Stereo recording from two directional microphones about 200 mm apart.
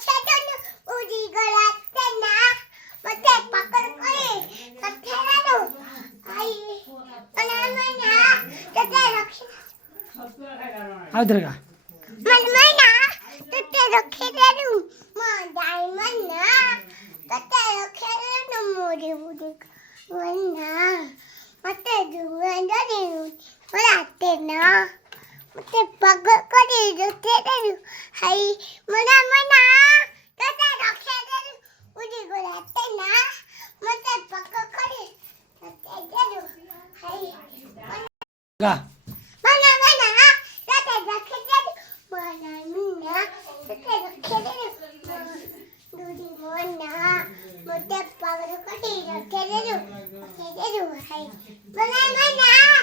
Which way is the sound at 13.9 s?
5° left (ahead or behind).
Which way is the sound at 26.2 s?
15° left (ahead or behind).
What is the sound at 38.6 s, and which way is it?
Speech, centre (ahead or behind).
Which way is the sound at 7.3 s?
5° left (ahead or behind).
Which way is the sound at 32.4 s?
20° left (ahead or behind).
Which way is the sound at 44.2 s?
15° left (ahead or behind).